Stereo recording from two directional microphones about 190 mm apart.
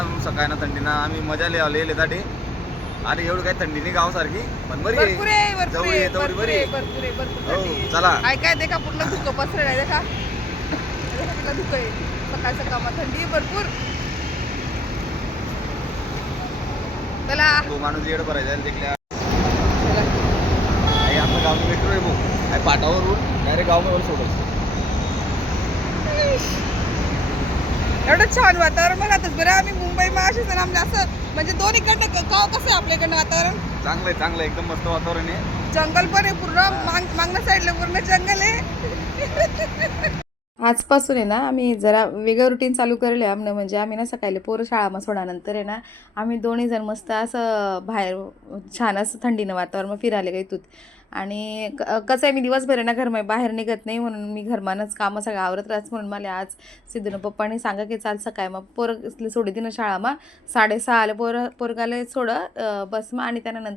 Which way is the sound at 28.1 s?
10° right (ahead or behind).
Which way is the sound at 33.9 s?
10° right (ahead or behind).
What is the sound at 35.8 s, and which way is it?
Speech, 15° right (ahead or behind).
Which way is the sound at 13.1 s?
10° left (ahead or behind).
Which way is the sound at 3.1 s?
10° right (ahead or behind).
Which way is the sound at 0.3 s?
10° right (ahead or behind).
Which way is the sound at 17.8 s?
15° right (ahead or behind).